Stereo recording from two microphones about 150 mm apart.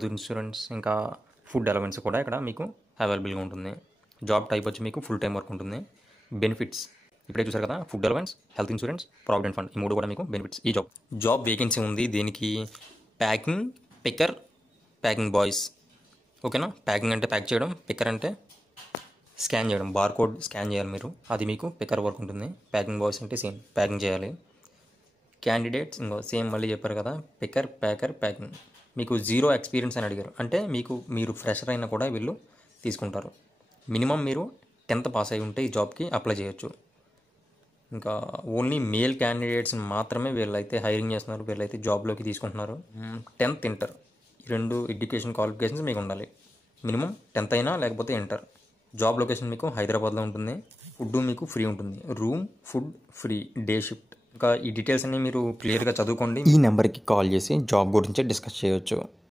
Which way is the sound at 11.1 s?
15° left (ahead or behind).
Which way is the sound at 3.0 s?
Centre (ahead or behind).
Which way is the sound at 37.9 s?
10° left (ahead or behind).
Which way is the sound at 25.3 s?
Centre (ahead or behind).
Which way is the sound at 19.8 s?
5° left (ahead or behind).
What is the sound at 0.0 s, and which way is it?
Speech, centre (ahead or behind).